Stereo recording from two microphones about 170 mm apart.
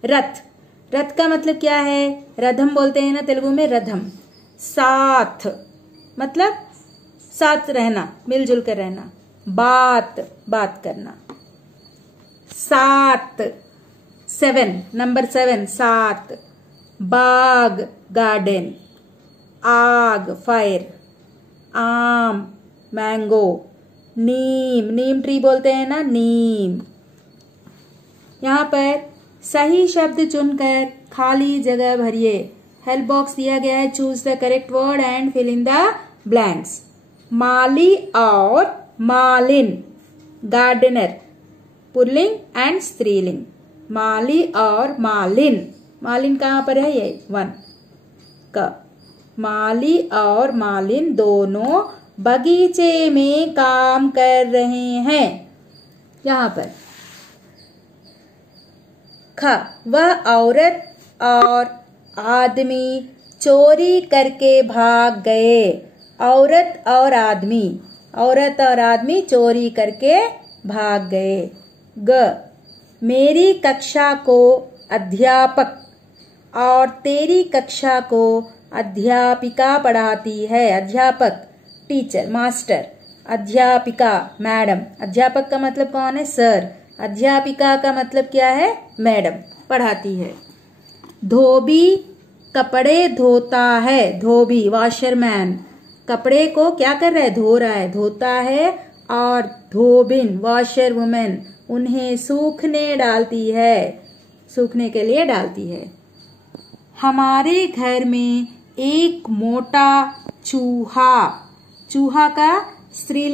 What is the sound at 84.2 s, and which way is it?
A woman's voice, 5° right (ahead or behind).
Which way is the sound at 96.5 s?
5° left (ahead or behind).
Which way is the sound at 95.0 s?
15° right (ahead or behind).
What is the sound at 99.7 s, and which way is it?
A man's voice, 5° left (ahead or behind).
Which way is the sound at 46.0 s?
5° right (ahead or behind).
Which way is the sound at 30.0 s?
5° right (ahead or behind).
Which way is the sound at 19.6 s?
Centre (ahead or behind).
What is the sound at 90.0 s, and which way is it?
Speech, 10° left (ahead or behind).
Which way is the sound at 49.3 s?
Centre (ahead or behind).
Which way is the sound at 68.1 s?
5° left (ahead or behind).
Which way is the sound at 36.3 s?
Centre (ahead or behind).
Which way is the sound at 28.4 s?
Centre (ahead or behind).